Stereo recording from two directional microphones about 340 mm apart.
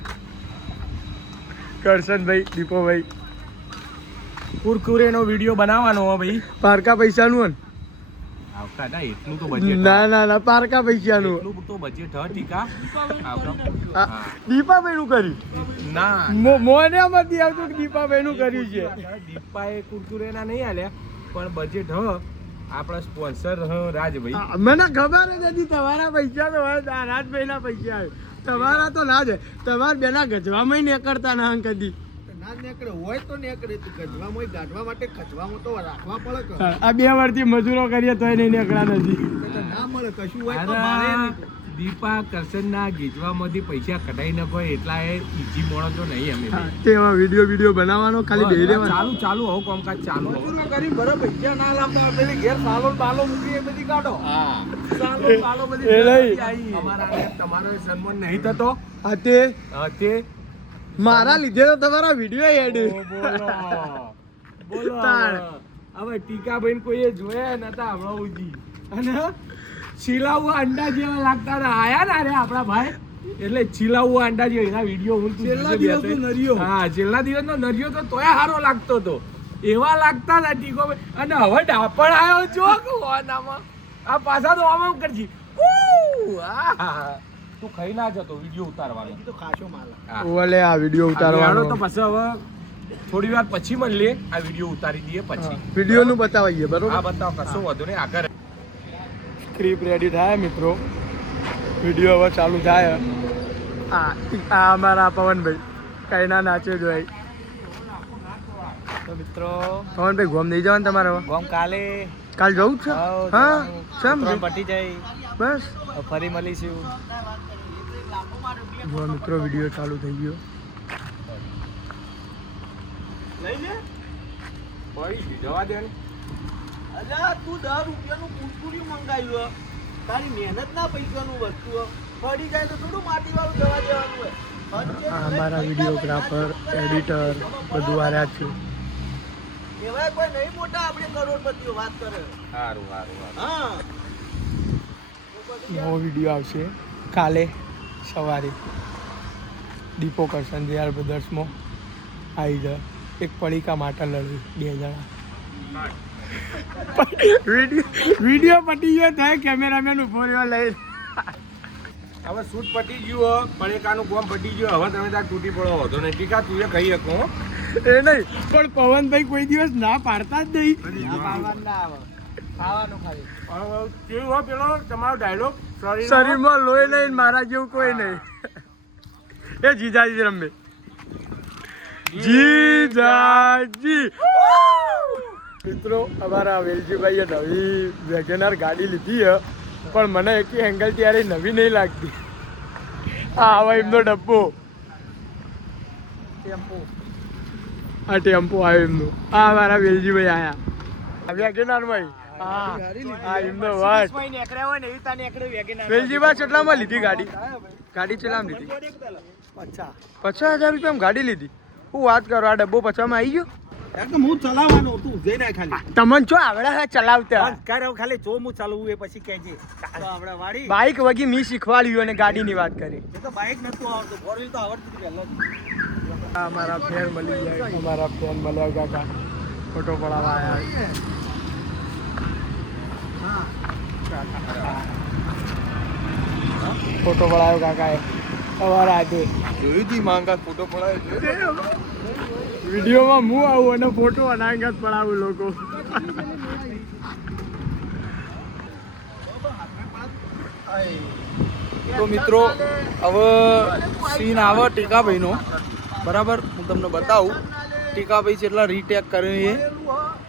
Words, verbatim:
Karshanbhai, દીપોભાઈ કુરકુરેનો video બનાવવાનો હો ભાઈ. પારકા પૈસાનું એટલું તો બજેટ ના ના ના પારકા પૈસાનું એટલું તો બજેટ હ ઠીકા. દીપાભાઈ નું કર્યું ના મોને માંથી આવતું કે દીપાભાઈ નું કર્યું છે. દીપાએ કુરકુરેના નહીં આલ્યા પણ બજેટ હ આપણા સ્પોન્સર હ રાજભાઈ. મને ખબર જ હતી તમારા પૈસા તો રાજભાઈ ના પૈસા તમારા તો ના જ તમારા બેના ગજવામાં નીકળતા ના કદી ના નીકળે હોય તો નીકળે ગજવામાં ગાઢવા માટે ખચવામાં તો રાખવા પડે. આ બે વર્ષથી મજૂરો કરીએ તોય નહીં નીકળ્યા નથી. ના મળે કશું હોય તો દીપા કરશનના ગીજવામાંથી પૈસા કઢાઈ ન પડે એટલા એ ઈજી મોણો તો નહીં. અમે તેમાં વિડીયો વિડીયો બનાવવાનો ખાલી બેહી રહેવાનું. ચાલુ ચાલુ હોવ કામકાજ ચાલુ કરી બરાબર. પૈસા ના લાવતા પેલી ઘેર સાલો બાલો મૂકી એ બધી કાઢો. હા સાલો બાલો બધી અમારા તમારો સન્માન નહીં થતો. હા તે હા તે મારા લીધે તો તમારા વિડીયો એડ બોલો બોલો. હવે ટીકાભાઈ કોઈએ જોયા નતા હમણાં ઉજી અને છીલાવું અંડા જેવા લાગતા હતા. આયા ના રે આપડા ભાઈ એટલે છીલાવું અંડા જેવા એના વિડીયો હું છેલ્લા દિવસનો નરિયો હા છેલ્લા દિવસનો નરિયો તો તોય સારો લાગતો હતો એવા લાગતા હતા ટીકો. અને હવે ડાપણ આવ્યો જો આનામાં આ પાછા તો આમ કરજી તું ખાઈ ના જતો વિડીયો ઉતારવાનો તો ખાશો માલ ઓલે આ વિડીયો ઉતારવાનો તો પછી હવે થોડી વાર પછી મળીએ. આ વિડીયો ઉતારી દઈએ પછી વિડીયો નું બતાવીએ બરોબર. હા બતાવો કશો વધુ નહીં. આગળ સ્ક્રિપ્ટ રેડી થાય મિત્રો. વિડીયો હવે ચાલુ થાય. હા આ અમારા પવનભાઈ કઈ ના નાચે જોઈ તો મિત્રો. પવનભાઈ ગોમ નહીં જવાનું તમારે ગોમ કાલે કાલ જવું છે. હા કેમ પટી જાય બસ ફરી મળીશું. જો મિત્રો વિડીયો ચાલુ થઈ ગયો. લઈ લે પડી જવા દે. અલ્યા તું દસ રૂપિયાનું કુરકુરિયું મંગાવ્યું તારી મહેનત ના પૈસાનું વસ્તુ પડી જાય તો થોડું માટી વાળું જવા દેવાનું હોય. અમારા વિડીયોગ્રાફર એડિટર બધું આવ્યા છે. એવા કોઈ નહીં મોટા આપણે કરોડપતિઓ વાત કરે. સારું સારું હા નવો વિડીયો આવશે કાલે સવારે દીપો કરશન જે આર બ્રદર્સમાં આવી જાય. એક પડીકા માટે લડવી બે જણા. વિડીયો પટી ગયો થાય કેમેરામેન ઉભો રહ્યો લઈ. હવે શૂટ પટી ગયું પડીકાનું કોમ પટી ગયું. હવે તમે ત્યાં તૂટી પડો હતો ને ટીકા તું એ કહી શકો એ નહીં પણ પવનભાઈ કોઈ દિવસ ના પાડતા જ નહીં. કેવું હોય પેલો તમારો ડાયલોગ શરીરમાં લોહી નહીં મારા જેવું કોઈ નહીં. એ જીજાજી રમે જીજાજી. મિત્રો અમારા વેલજીભાઈએ નવી વેગેનાર ગાડી લીધી છે પણ મને એક એંગલ ત્યારે નવી નહીં લાગતી. આ હવે એમનો ડબ્બો ટેમ્પો આ ટેમ્પો આવ્યો એમનો. આ અમારા વેલજીભાઈ આયા વેગેનાર ભાઈ. હા આ એમનો વાત વેલજીભાઈ કેટલામાં લીધી ગાડી? ગાડી કેટલામાં લીધી? પચાસ પચાસ હજાર રૂપિયામાં ગાડી લીધી. હું વાત કરો આ ડબ્બો પચાસમાં આવી ગયો. એકદમ હું ચલાવવાનો તું જઈને ખાલી તમને જો આવડે હે ચલાવતા કર ખાલી જો હું ચાલવું એ પછી કહેજે. તો આપણે વાડી બાઈક વગી મી શીખવાડ્યું અને ગાડીની વાત કરી. એ તો બાઈક નતું આવડતું ફોર વ્હીલ તો આવડતી પહેલા જ. અમારા ફેર મળી જાય અમારા ફેર મળ્યા કાકા ફોટો પડાવવા આવ્યા. હા ફોટો પડાવ્યો કાકાએ અમારા આજે જોયું હતી માંગા ફોટો પડાવ્યો. વિડીયોમાં હું આવું અને ફોટો અનાંગત પડાવું લોકો. તો મિત્રો હવે સીન આવે ટીકાભાઈનો બરાબર. હું તમને બતાવું ટીકાભાઈ જેટલા રીટેક કરે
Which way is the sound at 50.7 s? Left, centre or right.
Centre.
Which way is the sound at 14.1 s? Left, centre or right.
Centre.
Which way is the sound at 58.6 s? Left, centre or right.
Centre.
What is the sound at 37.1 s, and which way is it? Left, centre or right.
Speech, centre.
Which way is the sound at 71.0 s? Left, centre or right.
Centre.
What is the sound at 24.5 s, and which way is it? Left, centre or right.
Speech, centre.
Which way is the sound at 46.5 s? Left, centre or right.
Centre.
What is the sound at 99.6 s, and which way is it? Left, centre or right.
Speech, centre.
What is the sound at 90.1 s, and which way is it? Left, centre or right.
Speech, centre.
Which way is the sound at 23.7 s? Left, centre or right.
Centre.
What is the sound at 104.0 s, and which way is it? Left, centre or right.
Speech, centre.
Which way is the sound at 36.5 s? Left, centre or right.
Centre.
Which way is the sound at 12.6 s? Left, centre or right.
Centre.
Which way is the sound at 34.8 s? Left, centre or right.
Centre.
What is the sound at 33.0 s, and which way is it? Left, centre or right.
Speech, centre.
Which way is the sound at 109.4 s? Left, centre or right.
Centre.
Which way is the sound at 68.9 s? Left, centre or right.
Centre.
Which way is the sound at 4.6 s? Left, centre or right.
Centre.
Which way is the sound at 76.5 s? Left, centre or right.
Centre.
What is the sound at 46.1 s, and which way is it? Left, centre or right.
Speech, left.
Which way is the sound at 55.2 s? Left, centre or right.
Left.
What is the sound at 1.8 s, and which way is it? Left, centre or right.
Speech, centre.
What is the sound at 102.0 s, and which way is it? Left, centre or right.
Speech, centre.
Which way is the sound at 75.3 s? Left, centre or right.
Right.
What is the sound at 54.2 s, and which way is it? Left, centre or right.
Speech, centre.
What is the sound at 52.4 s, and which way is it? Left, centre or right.
Speech, centre.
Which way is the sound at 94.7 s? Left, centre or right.
Centre.